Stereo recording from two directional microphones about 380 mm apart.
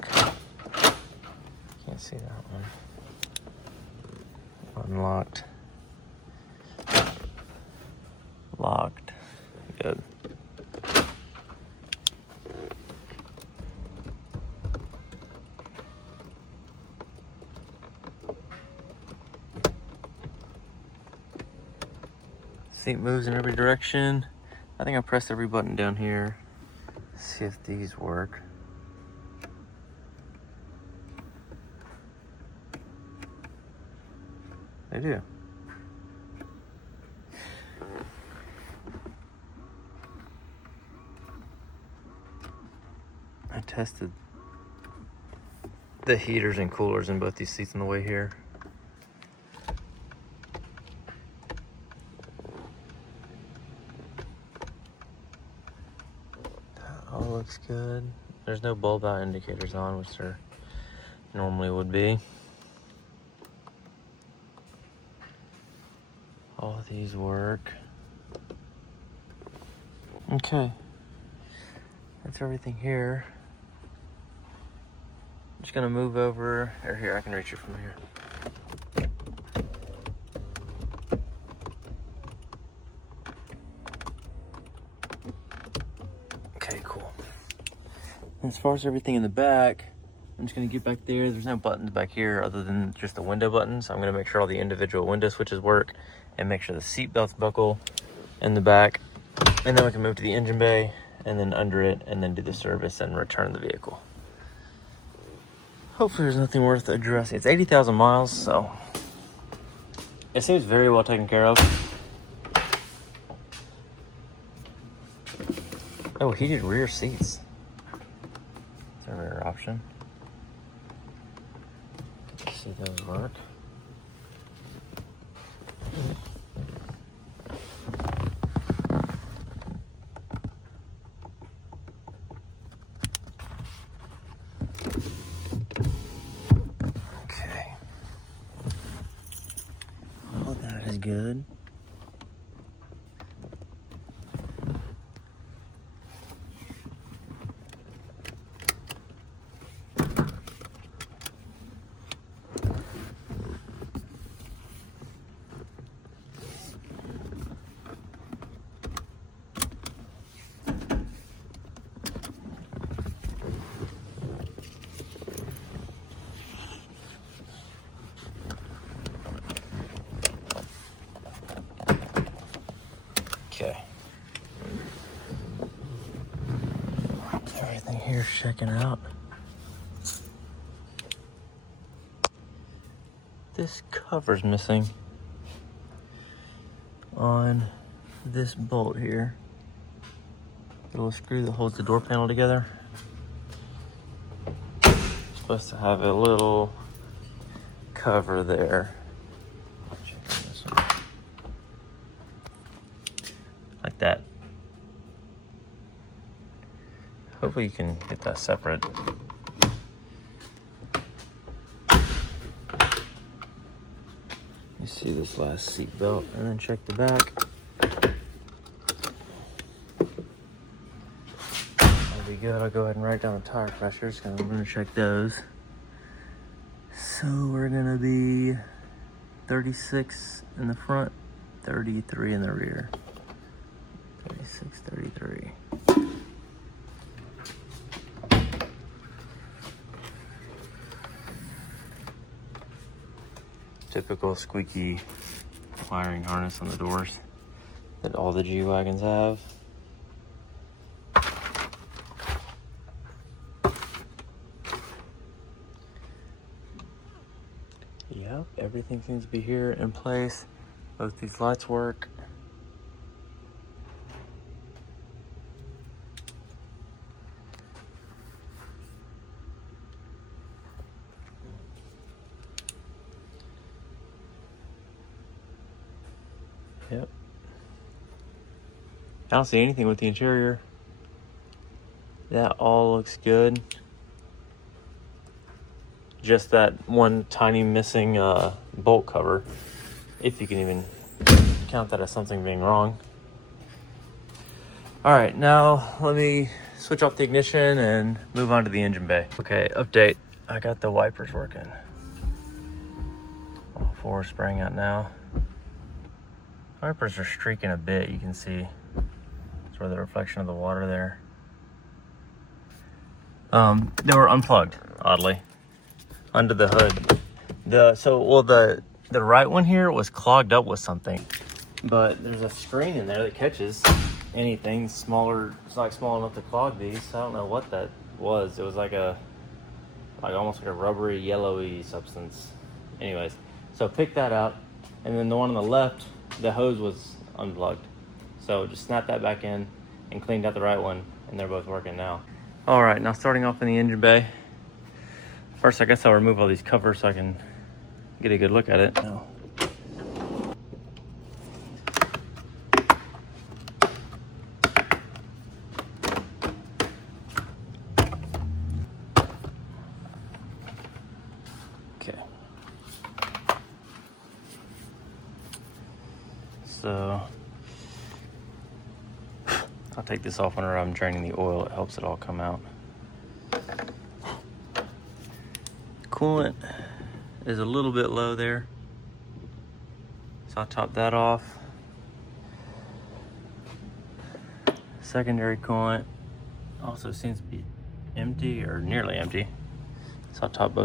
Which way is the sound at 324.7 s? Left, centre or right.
Right.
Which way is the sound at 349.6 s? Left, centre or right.
Centre.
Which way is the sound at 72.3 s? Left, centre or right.
Centre.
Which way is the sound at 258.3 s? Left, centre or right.
Centre.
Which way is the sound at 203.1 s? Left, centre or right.
Centre.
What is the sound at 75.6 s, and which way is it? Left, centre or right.
Speech, centre.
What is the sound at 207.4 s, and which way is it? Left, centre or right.
Speech, centre.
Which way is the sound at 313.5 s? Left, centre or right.
Centre.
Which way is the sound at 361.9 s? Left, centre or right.
Centre.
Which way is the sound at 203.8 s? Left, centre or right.
Centre.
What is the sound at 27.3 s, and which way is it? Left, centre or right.
Speech, centre.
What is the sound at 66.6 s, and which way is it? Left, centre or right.
Speech, centre.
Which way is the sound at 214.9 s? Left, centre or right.
Centre.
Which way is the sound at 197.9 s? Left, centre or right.
Centre.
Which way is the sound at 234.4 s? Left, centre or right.
Centre.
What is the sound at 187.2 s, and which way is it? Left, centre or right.
Speech, left.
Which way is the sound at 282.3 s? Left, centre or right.
Centre.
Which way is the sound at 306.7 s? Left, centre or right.
Centre.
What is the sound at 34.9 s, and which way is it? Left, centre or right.
Speech, centre.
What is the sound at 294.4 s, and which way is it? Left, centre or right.
Speech, centre.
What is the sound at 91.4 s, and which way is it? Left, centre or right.
Speech, centre.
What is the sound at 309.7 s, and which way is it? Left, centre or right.
Speech, centre.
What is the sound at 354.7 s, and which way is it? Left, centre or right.
Computer keyboard, centre.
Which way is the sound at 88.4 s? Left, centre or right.
Centre.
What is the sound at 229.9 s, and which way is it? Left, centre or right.
Speech, centre.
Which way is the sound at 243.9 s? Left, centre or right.
Centre.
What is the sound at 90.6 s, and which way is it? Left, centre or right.
Speech, centre.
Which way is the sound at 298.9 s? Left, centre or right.
Centre.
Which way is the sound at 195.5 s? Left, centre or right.
Centre.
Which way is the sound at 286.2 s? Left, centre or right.
Centre.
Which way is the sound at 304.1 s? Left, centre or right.
Centre.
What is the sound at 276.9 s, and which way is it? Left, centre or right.
Speech, centre.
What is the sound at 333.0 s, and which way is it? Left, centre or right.
Speech, centre.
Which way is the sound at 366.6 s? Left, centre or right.
Centre.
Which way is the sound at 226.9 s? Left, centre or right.
Centre.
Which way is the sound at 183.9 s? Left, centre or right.
Centre.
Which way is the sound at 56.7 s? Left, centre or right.
Centre.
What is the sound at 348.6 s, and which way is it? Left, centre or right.
Speech, left.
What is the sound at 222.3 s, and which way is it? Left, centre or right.
Speech, centre.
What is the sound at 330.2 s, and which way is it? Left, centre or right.
Speech, centre.